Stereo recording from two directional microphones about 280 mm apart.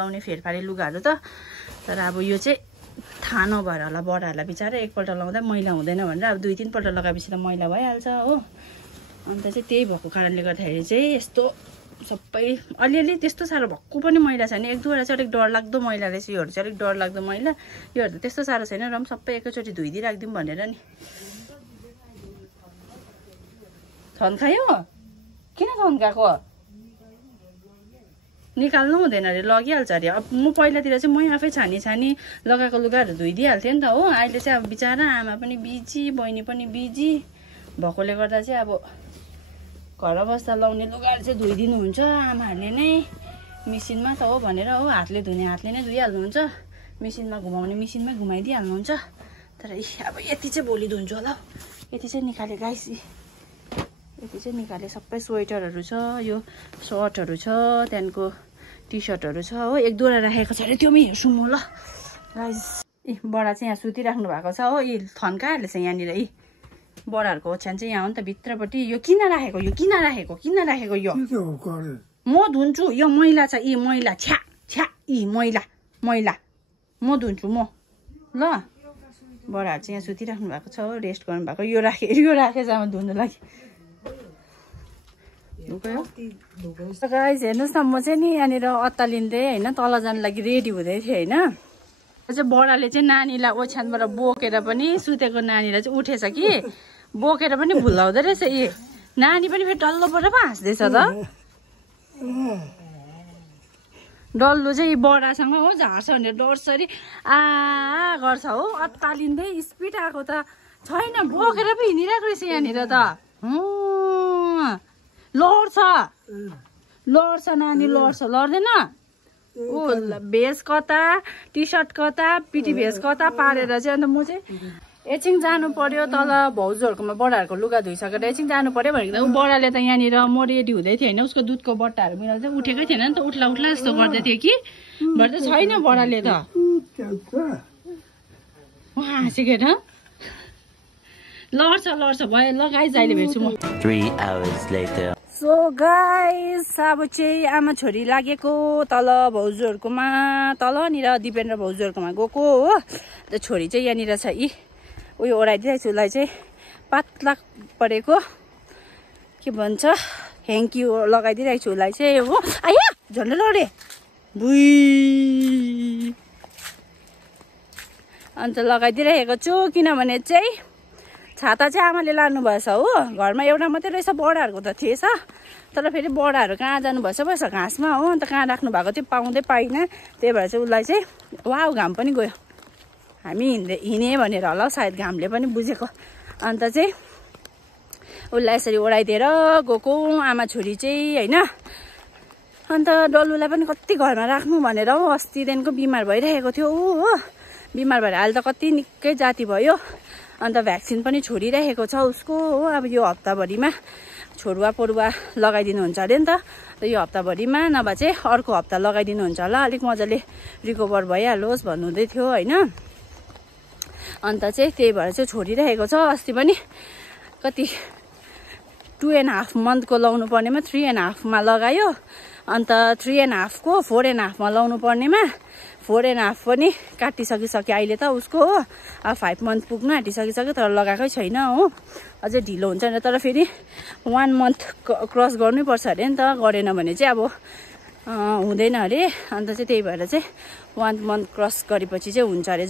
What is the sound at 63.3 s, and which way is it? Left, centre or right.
Speech, centre.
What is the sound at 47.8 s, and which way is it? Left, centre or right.
A woman's voice, right.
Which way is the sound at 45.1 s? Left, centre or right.
Right.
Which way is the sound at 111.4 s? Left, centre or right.
Centre.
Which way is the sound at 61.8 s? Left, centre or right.
Centre.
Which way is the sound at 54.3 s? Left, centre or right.
Centre.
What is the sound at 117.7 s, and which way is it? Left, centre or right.
A woman's voice, centre.